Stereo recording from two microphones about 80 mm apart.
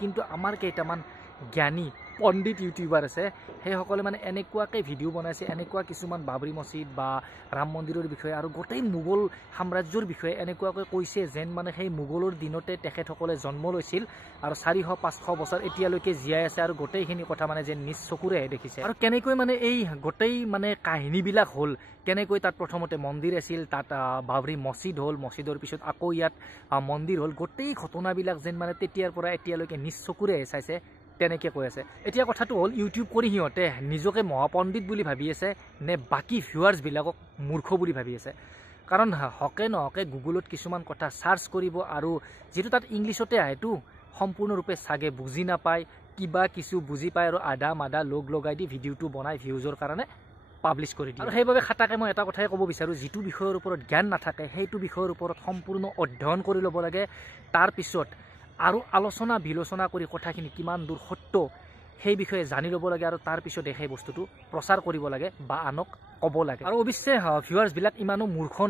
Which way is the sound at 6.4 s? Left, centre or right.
Left.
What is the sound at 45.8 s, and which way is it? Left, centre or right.
Speech, left.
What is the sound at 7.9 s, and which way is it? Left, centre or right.
Speech, left.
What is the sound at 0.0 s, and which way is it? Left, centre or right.
Speech, left.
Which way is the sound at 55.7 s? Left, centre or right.
Left.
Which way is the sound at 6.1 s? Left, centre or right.
Centre.